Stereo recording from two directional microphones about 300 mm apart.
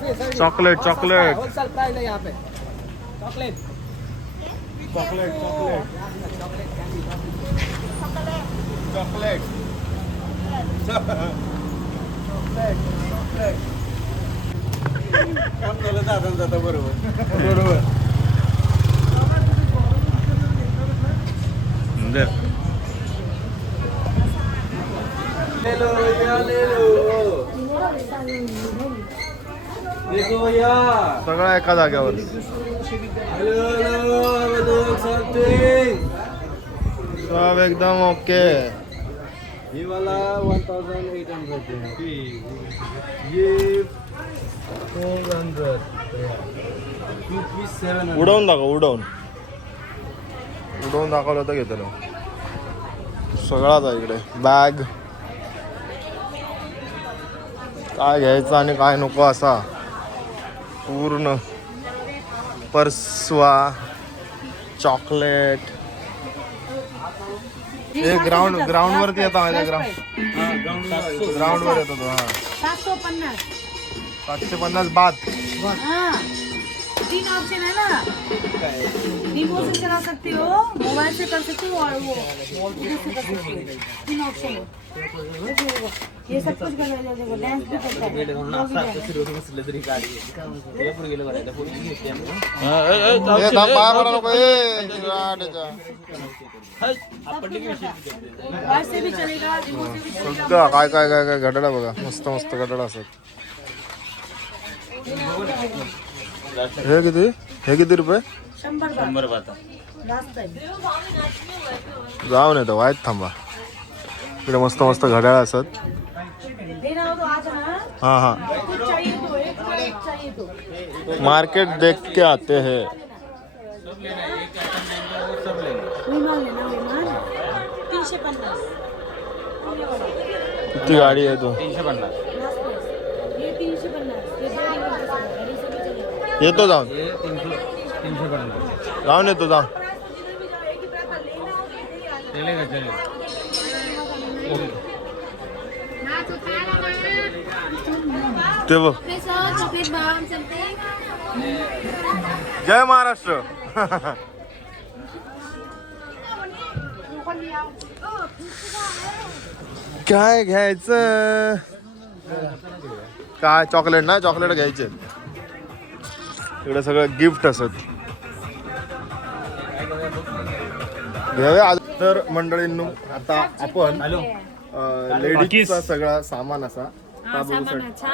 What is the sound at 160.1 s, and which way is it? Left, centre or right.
A man's voice, centre.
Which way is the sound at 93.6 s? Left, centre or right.
Centre.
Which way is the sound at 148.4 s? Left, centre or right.
Left.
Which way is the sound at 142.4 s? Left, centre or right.
Left.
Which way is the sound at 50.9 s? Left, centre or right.
Centre.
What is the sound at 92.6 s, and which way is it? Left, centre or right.
Music, left.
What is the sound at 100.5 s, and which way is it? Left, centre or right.
A man's voice, centre.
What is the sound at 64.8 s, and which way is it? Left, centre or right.
Speech, centre.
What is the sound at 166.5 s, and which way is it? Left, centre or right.
Speech, centre.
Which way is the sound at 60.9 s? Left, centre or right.
Centre.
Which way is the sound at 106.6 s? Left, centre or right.
Left.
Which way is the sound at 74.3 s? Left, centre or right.
Centre.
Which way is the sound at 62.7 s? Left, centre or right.
Centre.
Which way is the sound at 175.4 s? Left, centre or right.
Right.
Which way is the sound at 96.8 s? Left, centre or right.
Left.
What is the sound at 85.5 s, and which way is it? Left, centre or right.
Speech, centre.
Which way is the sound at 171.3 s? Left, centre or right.
Centre.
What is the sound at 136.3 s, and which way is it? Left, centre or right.
A man's voice, left.